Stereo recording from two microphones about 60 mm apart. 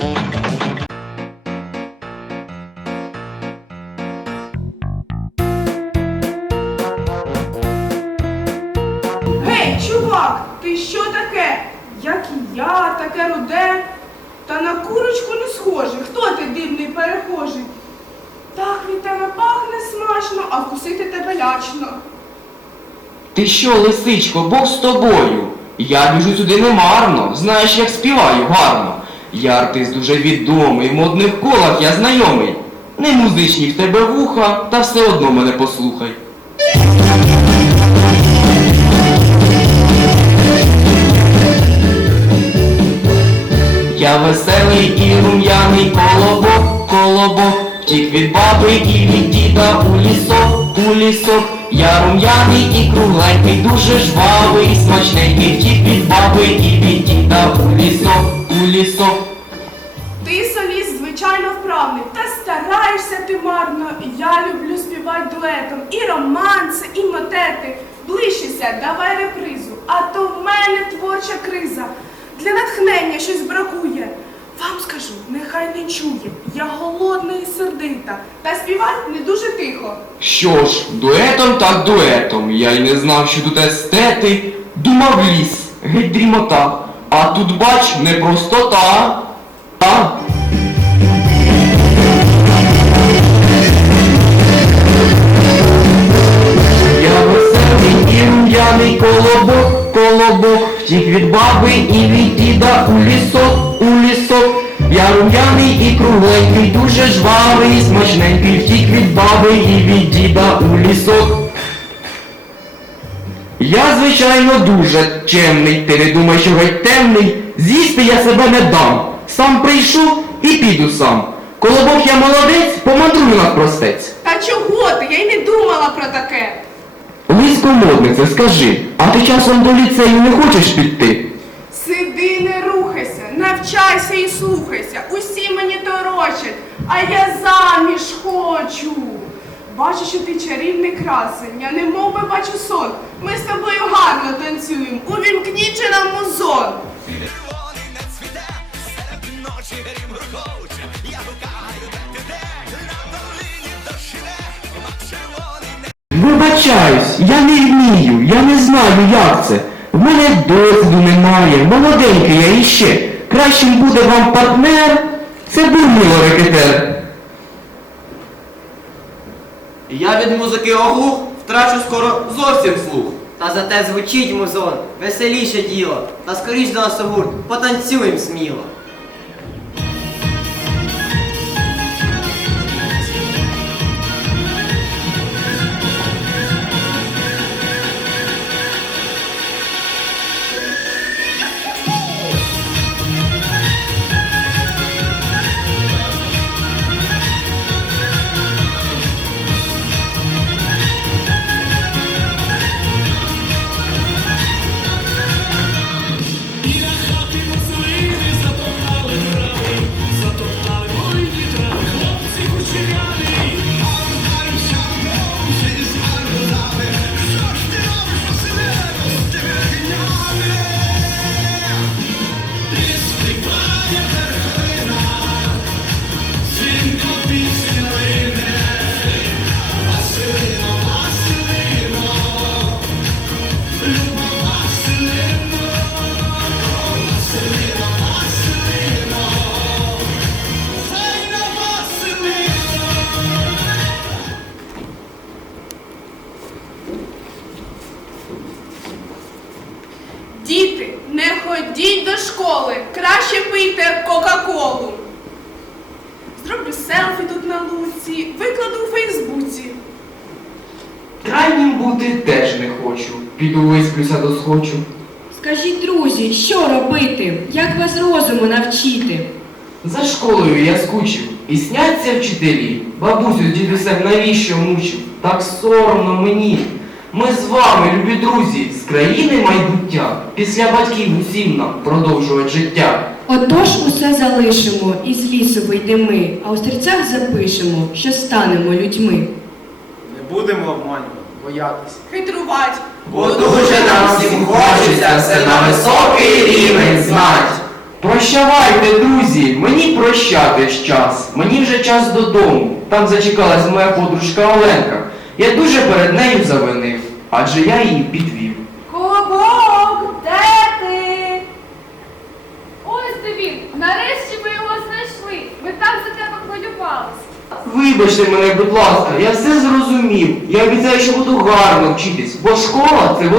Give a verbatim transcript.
Гей, чувак, ти що таке? Як і я, таке руде. Та на курочку не схоже. Хто ти, дивний перехожий? Так від тебе пахне смачно, а вкусити тебе лячно. Ти що, лисичко, Бог з тобою? Я біжу сюди немарно, знаєш, як співаю гарно. Я артист дуже відомий, в модних колах я знайомий. Не музичні в тебе вуха, та все одно мене послухай. Я веселий і рум'яний колобок, колобок, втік від баби і від діда у лісок, у лісок. Я рум'яний і кругленький, дуже жвавий, смачненький, втік від баби і від діда у лісок, у лісок. Ти, соліст, звичайно вправний, та стараєшся ти марно. Я люблю співати дуетом і романси, і мотети. Ближчися, давай репризу, а то в мене творча криза. Для натхнення щось бракує. Вам скажу, нехай не чує. Я голодна і сердита, та співати не дуже тихо. Що ж, дуетом так дуетом. Я й не знав, що тут естети. Думав ліс, геть дрімота. А тут, бач, не простота. А? Я веселий і рум'яний колобок, колобок, втік від баби і від діда у лісок, у лісок. Я рум'яний і кругленький, дуже жвавий, смачненький, втік від баби і від діда у лісок. Я, звичайно, дуже чемний, ти не думай, що геть темний. З'їсти я себе не дам, сам прийшов і піду сам. Колобок я молодець, помандрую навпростець. Та чого ти? Я й не думала про таке. Лиськомоднице, скажи, а ти часом до ліцею не хочеш піти? Сиди, не рухайся, навчайся і слухайся, усі мені торочать, а я заміж хочу. Бачу, що ти чарівний красень, я немов би бачу сон. Ми з тобою гарно танцюємо, увімкніть же нам музон. Червоний не цвіте, серед ночі грім гуркоче, я гукаю, де ти де, на долині дощине, а червоний не... Вибачаюсь, я не вмію, я не знаю, як це. В мене досвіду немає, молоденький я іще. Кращим буде вам партнер, це Бурмило рекетер. Я від музики оглух, втрачу скоро зовсім слух. Та зате звучить музон, веселіше діло. Та скоріш до нас у гурт, потанцюєм сміло. Діти, не ходіть до школи, краще пийте кока-колу. Зроблю селфі тут на луці, викладу у Фейсбуці. Крайнім бути теж не хочу, піду висплюся до схочу. Скажіть, друзі, що робити, як вас розуму навчити? За школою я скучив, і сняться вчителі. Бабусю з дідусем навіщо мучив? Так соромно мені. Ми з вами, любі друзі, з країни майбуття, після батьків усім нам продовжувати життя. Отож усе залишимо, і з лісу вийдемо ми, а у серцях запишемо, що станемо людьми. Не будемо обманювати, боятися, хитрувати, бо дуже нам всім хочеться все на високий рівень знать. Прощавайте, друзі, мені прощати ж час, мені вже час додому, там зачекалась моя подружка Оленка. Я дуже перед нею завинив, адже я її підвів. Колобок, де ти? Ось де він, нарешті ми його знайшли, ми так за тебе хвилювались. Вибачте мене, будь ласка, я все зрозумів, я обіцяю, що буду гарно вчитись, бо школа – це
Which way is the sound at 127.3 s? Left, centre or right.
Right.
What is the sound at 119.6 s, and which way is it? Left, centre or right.
Speech, right.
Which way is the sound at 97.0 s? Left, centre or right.
Right.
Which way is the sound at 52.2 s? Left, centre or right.
Right.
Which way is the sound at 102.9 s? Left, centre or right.
Right.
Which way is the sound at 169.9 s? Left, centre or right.
Centre.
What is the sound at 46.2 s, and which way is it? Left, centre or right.
Music, centre.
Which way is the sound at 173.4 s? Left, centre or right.
Right.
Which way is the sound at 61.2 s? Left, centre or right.
Centre.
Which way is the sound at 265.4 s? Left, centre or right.
Right.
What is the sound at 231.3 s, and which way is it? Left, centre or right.
Music, right.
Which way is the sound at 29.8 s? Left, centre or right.
Right.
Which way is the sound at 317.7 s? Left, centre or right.
Centre.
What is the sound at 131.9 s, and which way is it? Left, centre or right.
A woman's voice, centre.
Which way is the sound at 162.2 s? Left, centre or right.
Right.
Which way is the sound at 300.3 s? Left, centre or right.
Centre.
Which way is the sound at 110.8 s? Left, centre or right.
Right.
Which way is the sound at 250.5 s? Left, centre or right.
Centre.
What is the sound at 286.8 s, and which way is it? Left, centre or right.
A woman's voice, left.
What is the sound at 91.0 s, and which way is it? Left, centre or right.
Music, right.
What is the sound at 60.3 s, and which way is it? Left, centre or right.
Music, centre.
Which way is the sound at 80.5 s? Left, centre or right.
Centre.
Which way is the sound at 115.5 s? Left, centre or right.
Right.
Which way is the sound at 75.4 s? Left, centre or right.
Centre.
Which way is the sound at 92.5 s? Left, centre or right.
Right.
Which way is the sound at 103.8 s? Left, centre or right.
Right.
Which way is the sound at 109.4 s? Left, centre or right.
Right.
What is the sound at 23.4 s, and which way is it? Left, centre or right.
A woman's voice, centre.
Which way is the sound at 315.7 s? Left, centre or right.
Centre.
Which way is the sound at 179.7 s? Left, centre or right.
Right.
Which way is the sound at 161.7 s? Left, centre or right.
Right.